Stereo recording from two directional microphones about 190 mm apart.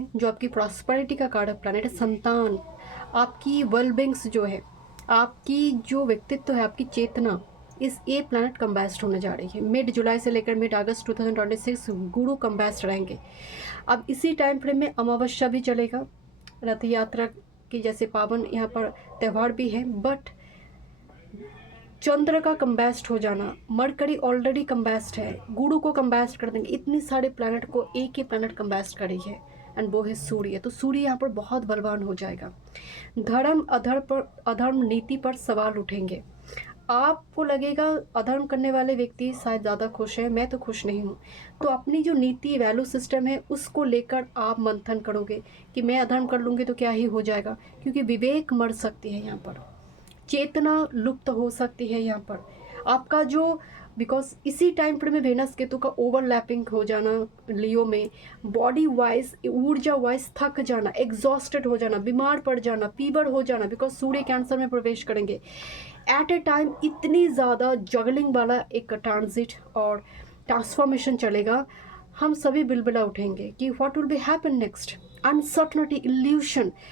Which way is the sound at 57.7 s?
40° right (ahead or behind).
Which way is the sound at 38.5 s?
35° right (ahead or behind).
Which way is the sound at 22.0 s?
35° right (ahead or behind).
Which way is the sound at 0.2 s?
40° right (ahead or behind).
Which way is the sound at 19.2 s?
35° right (ahead or behind).